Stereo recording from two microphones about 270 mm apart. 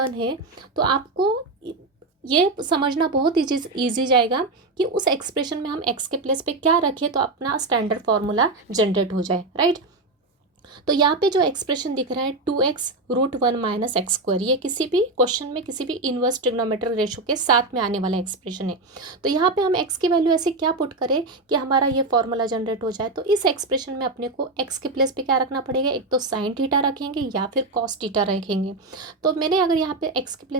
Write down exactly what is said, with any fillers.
है तो आपको ये समझना बहुत ईजी ईजी जाएगा कि उस एक्सप्रेशन में हम एक्स के प्लेस पे क्या रखें तो अपना स्टैंडर्ड फार्मूला जनरेट हो जाए, राइट। तो यहाँ पे जो एक्सप्रेशन दिख रहा है to x root one minus x square, ये किसी भी क्वेश्चन में किसी भी इनवर्स ट्रिग्नोमेट्रिक रेशो के साथ में आने वाला एक्सप्रेशन है। तो यहाँ पे हम एक्स की वैल्यू ऐसे क्या पुट करें कि हमारा ये फॉर्मूला जनरेट हो जाए। तो इस एक्सप्रेशन में अपने को एक्स के प्लेस पे क्या रखना पड़ेगा, एक तो साइन थीटा रखेंगे या फिर कॉस थीटा रखेंगे। तो मैंने अगर यहाँ पे एक्स के प्लेस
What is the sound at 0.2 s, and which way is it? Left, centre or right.
Speech, centre.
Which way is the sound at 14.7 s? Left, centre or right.
Right.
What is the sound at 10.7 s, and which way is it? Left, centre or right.
Speech, centre.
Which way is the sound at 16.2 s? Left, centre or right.
Centre.